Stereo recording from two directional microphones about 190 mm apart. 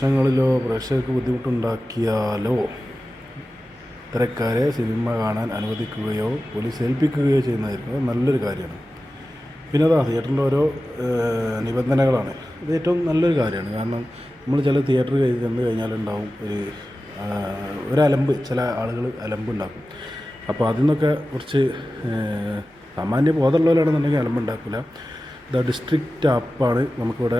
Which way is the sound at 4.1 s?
20° right (ahead or behind).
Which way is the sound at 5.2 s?
15° right (ahead or behind).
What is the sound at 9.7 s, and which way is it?
Speech, 20° right (ahead or behind).